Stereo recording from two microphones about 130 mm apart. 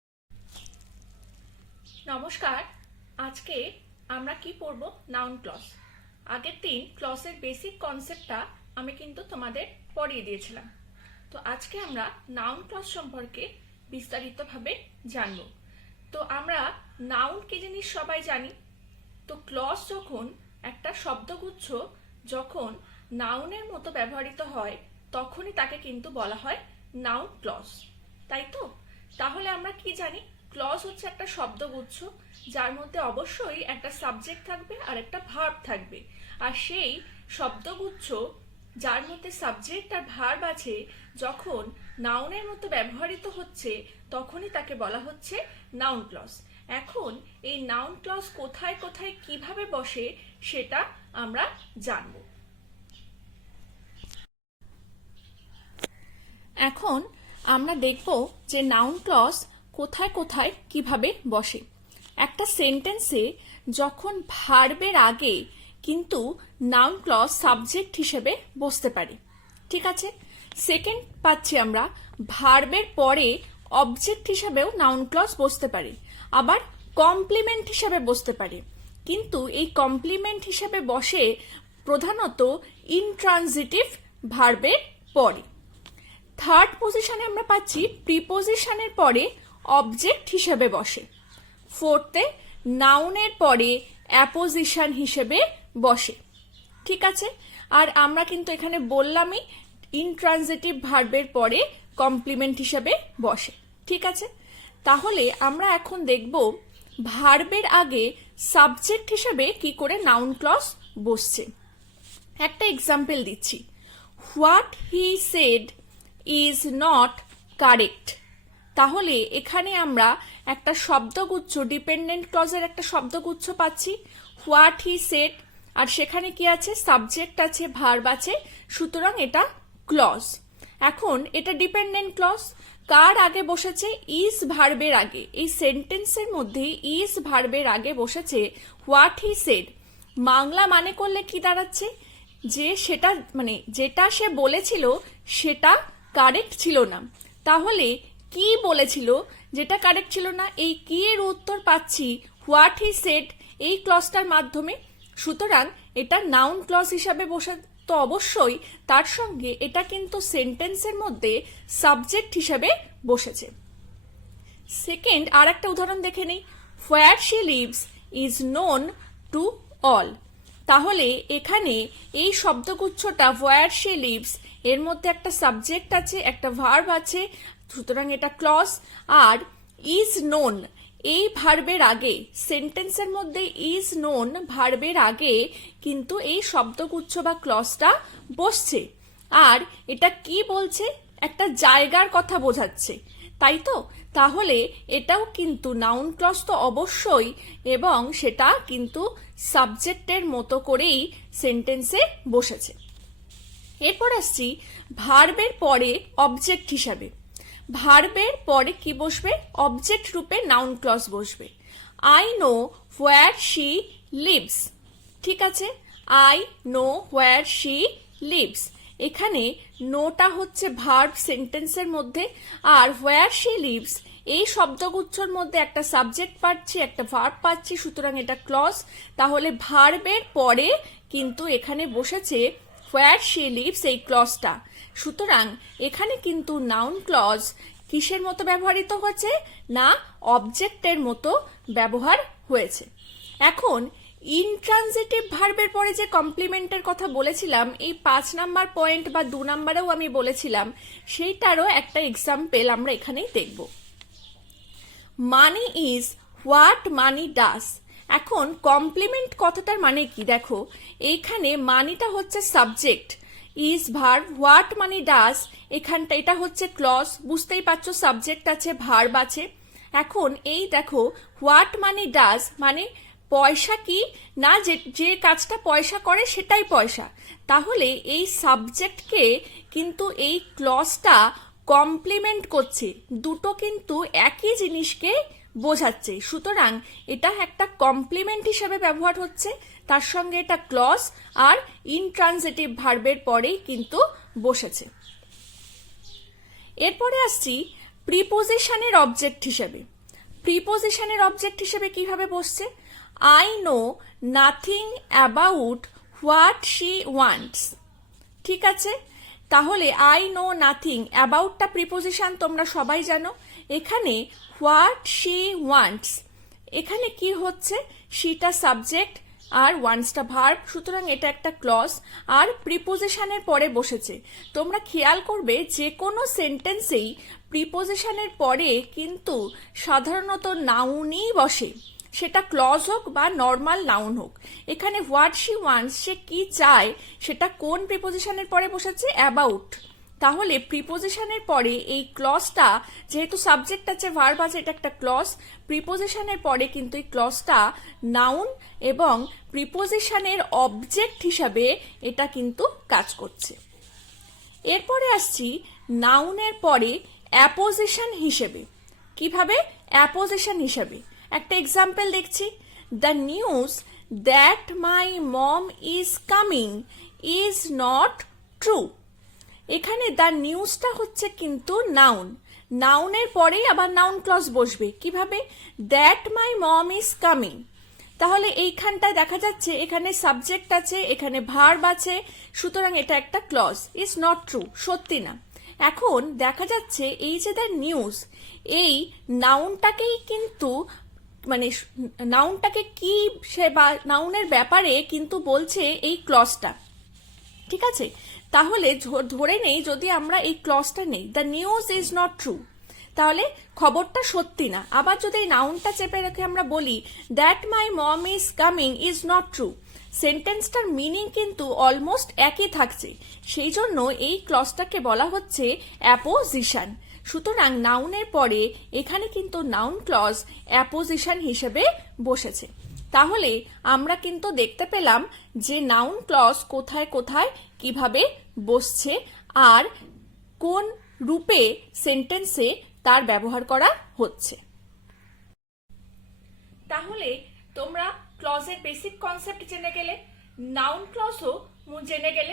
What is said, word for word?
नमस्कार। आज के आमरा की पढ़बो नाउन क्लज। आगे दिन क्लजेर बेसिक कन्सेप्टटा आमी किन्तु तोमादेर पढ़िये दियेछिलाम। तो आज के आमरा नाउन क्लज सम्पर्के विस्तारित भावे जानबो। तो आमरा नाउन कि जिनिस सबाई जानी। तो क्लज जखन एकटा शब्दगुच्छ जखन नाउनेर मतो व्यवहृत हय तखनई ताके किन्तु बला हय नाउन क्लज, ताई तो? ताहले आमरा कि जानी? क्लज होच्छे एकटा शब्दगुच्छ जार मध्य अवश्यई एकटा साबजेक्ट थाकबे और एकटा भार्ब थाकबे। और सेई शब्दगुच्छ जार मध्य साबजेक्ट और भार्ब आछे जखन नाउनेर मतो व्यवहृत होच्छे तखनई ताके बला होच्छे नाउन क्लज। एखन एई नाउन क्लज कोथाय कोथाय किभाबे बसे सेटा आमरा जानबो। एखन आमरा देखबो जे नाउन क्लज कोथाय कोथाय किभाबे बसे। একটা সেন্টেন্সে যখন ভার্বের আগে কিন্তু নাউন ক্লজ সাবজেক্ট হিসেবে বসতে পারে, ঠিক আছে। সেকেন্ড পাচ্ছি আমরা ভার্বের পরে অবজেক্ট হিসেবেও নাউন ক্লজ বসতে পারে, আবার কমপ্লিমেন্ট হিসেবে বসতে পারে। কিন্তু এই কমপ্লিমেন্ট হিসেবে বসে প্রধানত ইনট্রানজিটিভ ভার্বের পরে। থার্ড পজিশনে আমরা পাচ্ছি প্রিপোজিশনের পরে অবজেক্ট হিসেবে বসে। फोर्थे नाउनेर परे অ্যাপোজিশন হিসেবে বসে, ঠিক আছে। আর আমরা কিন্তু এখানে বললামই ইনট্রানজিটিভ ভার্বের পরে কমপ্লিমেন্ট হিসেবে বসে, ঠিক আছে। তাহলে আমরা এখন দেখব ভার্বের আগে সাবজেক্ট হিসেবে কি করে নাউন ক্লজ বসছে। একটা এক্সাম্পল দিচ্ছি। What he said is not correct. তাহলে এখানে আমরা একটা শব্দগুচ্ছ ডিপেন্ডেন্ট ক্লজের একটা শব্দগুচ্ছ পাচ্ছি হোয়াট হি সেড, আর সেখানে কি আছে? সাবজেক্ট আছে, ভার্ব আছে, সুতরাং এটা ক্লজ। এখন এটা ডিপেন্ডেন্ট ক্লজ কার আগে বসেছে? ইজ ভার্বের আগে। এই সেন্টেন্সের মধ্যে ইজ ভার্বের আগে বসেছে হোয়াট হি সেড। বাংলা মানে করলে কি দাঁড়াচ্ছে? যে সেটা মানে যেটা সে বলেছিল সেটা কারেক্ট ছিল না। তাহলে কি বলেছিল যেটা কারেক্ট ছিল না? এই কি এর উত্তর পাচ্ছি হোয়াট হি সেড এই ক্লজটার মাধ্যমে। সুতরাং এটা নাউন ক্লজ হিসাবে বসে, তো অবশ্যই তার সঙ্গে এটা কিন্তু সেন্টেন্সের মধ্যে সাবজেক্ট হিসাবে বসেছে। সেকেন্ড আর একটা উদাহরণ দেখে নেই। হোয়ার she lives is known to all. তাহলে এখানে এই শব্দগুচ্ছটা হোয়ার শি লিভস এর মধ্যে একটা সাবজেক্ট আছে, একটা ভার্ব আছে, সুতরাং এটা ক্লজ। আর ইজ নোন এই ভার্বের আগে সেন্টেন্সের মধ্যে ইজ নোন ভার্বের আগে কিন্তু এই শব্দগুচ্ছ বা ক্লজটা বসছে। আর এটা কি বলছে? একটা জায়গার কথা বোঝাচ্ছে, তাই তো? তাহলে এটাও কিন্তু নাউন ক্লজ তো অবশ্যই, এবং সেটা কিন্তু সাবজেক্টের মতো করেই সেন্টেন্সে বসেছে। এরপর আসছি ভার্বের পরে অবজেক্ট হিসাবে। ভার্বের পরে কি বসবে? অবজেক্ট রূপে নাউন ক্লজ বসবে। I know where she lives, ঠিক আছে। I know where she lives. এখানে নোটা হচ্ছে ভার্ব সেন্টেন্সের মধ্যে, আর হোয়ার শি লিভস এই শব্দগুচ্ছর মধ্যে একটা সাবজেক্ট পাচ্ছি, একটা ভার্ব পাচ্ছি, সুতরাং এটা ক্লজ। তাহলে ভার্বের পরে কিন্তু এখানে বসেছে where she lives এই ক্লজটা, সুতরাং এখানে কিন্তু নাউন ক্লজ কিসের মতো ব্যবহৃত হয়েছে না অবজেক্টের মতো ব্যবহার হয়েছে। এখন ইনট্রানজিটিভ ভার্বের পরে যে কমপ্লিমেন্টের কথা বলেছিলাম এই পাঁচ নাম্বার পয়েন্ট বা দু নাম্বারেও আমি বলেছিলাম, সেইটারও একটা এক্সাম্পল আমরা এখানেই দেখব। মানি ইজ হোয়াট মানি ডাস। এখন কমপ্লিমেন্ট কথাটার মানে কি দেখো, এইখানে মানিটা হচ্ছে সাবজেক্ট, ইজ ভার্ব, হোয়াট মানি ডাস এখানটা এটা হচ্ছে ক্লজ, বুঝতেই পারছো সাবজেক্ট আছে ভার্ব আছে। এখন এই দেখো হোয়াট মানি ডাস মানে পয়সা কি না, যে যে কাজটা পয়সা করে সেটাই পয়সা। তাহলে এই সাবজেক্টকে কিন্তু এই ক্লজটা কমপ্লিমেন্ট করছে, দুটো কিন্তু একই জিনিসকে বোঝাচ্ছে, সুতরাং এটা একটা কমপ্লিমেন্ট হিসেবে ব্যবহার হচ্ছে, তার সঙ্গে এটা ক্লজ আর ইনট্রানজিটিভ ভার্বের পরেই কিন্তু বসেছে। এরপরে আসছি প্রিপোজিশনের অবজেক্ট হিসেবে। প্রিপোজিশনের অবজেক্ট হিসেবে কিভাবে বসছে, I know nothing about what she wants. ঠিক আছে, তাহলে আই নো নাথিং অ্যাবাউটটা প্রিপোজিশন তোমরা সবাই জানো। এখানে হোয়াট শি ওয়ান্টস এখানে কি হচ্ছে, শিটা সাবজেক্ট আর ওয়ান্টসটা ভার্ব, সুতরাং এটা একটা ক্লজ আর প্রিপোজিশনের পরে বসেছে। তোমরা খেয়াল করবে যে কোনো সেন্টেন্সেই প্রিপোজিশনের পরে কিন্তু সাধারণত নাউনই বসে, সেটা ক্লজ হোক বা নর্মাল নাউন হোক। এখানে হোয়াট শি ওয়ান্টস সে কি চায় সেটা কোন প্রিপোজিশনের পরে বসেছে, অ্যাবাউট। তাহলে প্রিপোজিশনের পরে এই ক্লজটা যেহেতু সাবজেক্ট আছে ভার্ব আছে এটা একটা ক্লজ, প্রিপোজিশনের পরে কিন্তু এই ক্লজটা নাউন এবং প্রিপোজিশনের অবজেক্ট হিসাবে এটা কিন্তু কাজ করছে। এরপরে আসছি নাউনের পরে অ্যাপোজিশন হিসেবে। কিভাবে, অ্যাপোজিশন হিসেবে একটা এক্সাম্পল দেখছি, the news that my mom is coming is not true. এখানে দ্য নিউজটা হচ্ছে কিন্তু নাউন, নাউনের পরেই আবার নাউন ক্লজ বসবে। কিভাবে, that my mom is coming. তাহলে এইখানটায় দেখা যাচ্ছে এখানে সাবজেক্ট আছে, এখানে ভার্ব আছে, সুতরাং এটা একটা ক্লজ, ইজ নট ট্রু সত্যি না। এখন দেখা যাচ্ছে এই যে দ্য নিউজ এই নাউনটাকেই কিন্তু মানে নাউনটাকে কি সে বা নাউনের ব্যাপারে কিন্তু বলছে এই ক্লজটা। ঠিক আছে, তাহলে ধরে নেই যদি আমরা এই ক্লজটা নেই, the news is not true, তাহলে খবরটা সত্যি না। আবার যদি এই নাউনটা চেপে রেখে আমরা বলি that my mom is coming is not true, সেন্টেন্সটার meaning কিন্তু অলমোস্ট একই থাকছে, সেই জন্য এই ক্লজটাকে বলা হচ্ছে অ্যাপোজিশন। সুতরাং নাউনের পরে এখানে কিন্তু নাউন ক্লজ অ্যাপোজিশন হিসেবে বসেছে। তাহলে আমরা কিন্তু দেখতে পেলাম যে নাউন ক্লজ কোথায় কোথায় কিভাবে বসছে আর কোন রূপে সেন্টেন্সে তার ব্যবহার করা হচ্ছে। তাহলে তোমরা ক্লজের বেসিক কনসেপ্ট জেনে গেলে, নাউন ক্লজও জেনে গেলে।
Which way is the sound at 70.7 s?
45° left (ahead or behind).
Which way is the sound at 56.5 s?
60° left (ahead or behind).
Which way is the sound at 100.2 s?
35° left (ahead or behind).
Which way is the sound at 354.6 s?
35° left (ahead or behind).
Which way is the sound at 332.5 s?
35° left (ahead or behind).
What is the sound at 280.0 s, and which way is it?
A woman's voice, 40° left (ahead or behind).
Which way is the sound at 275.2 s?
20° left (ahead or behind).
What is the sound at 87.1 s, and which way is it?
Speech, 35° left (ahead or behind).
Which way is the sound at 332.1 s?
25° left (ahead or behind).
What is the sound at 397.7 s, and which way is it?
A woman's voice, 35° left (ahead or behind).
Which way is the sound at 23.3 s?
45° right (ahead or behind).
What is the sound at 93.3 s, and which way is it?
A woman's voice, 35° left (ahead or behind).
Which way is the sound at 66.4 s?
45° left (ahead or behind).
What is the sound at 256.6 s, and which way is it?
A woman's voice, 30° left (ahead or behind).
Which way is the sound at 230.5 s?
30° left (ahead or behind).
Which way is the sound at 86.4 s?
45° left (ahead or behind).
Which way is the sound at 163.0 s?
45° left (ahead or behind).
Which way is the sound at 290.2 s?
20° left (ahead or behind).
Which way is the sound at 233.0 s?
35° left (ahead or behind).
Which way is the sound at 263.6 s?
40° left (ahead or behind).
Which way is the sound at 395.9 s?
40° left (ahead or behind).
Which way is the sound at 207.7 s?
45° left (ahead or behind).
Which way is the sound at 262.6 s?
25° left (ahead or behind).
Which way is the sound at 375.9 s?
40° left (ahead or behind).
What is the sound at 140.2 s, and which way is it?
A woman's voice, 40° left (ahead or behind).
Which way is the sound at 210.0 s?
45° left (ahead or behind).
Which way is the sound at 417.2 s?
40° left (ahead or behind).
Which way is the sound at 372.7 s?
40° left (ahead or behind).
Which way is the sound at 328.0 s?
30° left (ahead or behind).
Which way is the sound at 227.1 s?
40° left (ahead or behind).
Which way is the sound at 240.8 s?
30° left (ahead or behind).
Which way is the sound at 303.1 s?
40° left (ahead or behind).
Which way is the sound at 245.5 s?
25° left (ahead or behind).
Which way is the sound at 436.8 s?
45° right (ahead or behind).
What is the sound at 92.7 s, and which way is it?
Speech, 45° left (ahead or behind).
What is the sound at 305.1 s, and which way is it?
A woman's voice, 35° left (ahead or behind).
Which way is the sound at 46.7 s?
45° right (ahead or behind).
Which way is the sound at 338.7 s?
40° left (ahead or behind).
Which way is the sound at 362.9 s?
40° left (ahead or behind).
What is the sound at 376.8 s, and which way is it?
A woman's voice, 30° left (ahead or behind).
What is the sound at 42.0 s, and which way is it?
A woman's voice, 40° right (ahead or behind).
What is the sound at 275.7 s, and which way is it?
A woman's voice, 35° left (ahead or behind).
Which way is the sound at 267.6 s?
25° left (ahead or behind).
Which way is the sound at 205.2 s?
30° left (ahead or behind).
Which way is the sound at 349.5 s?
40° left (ahead or behind).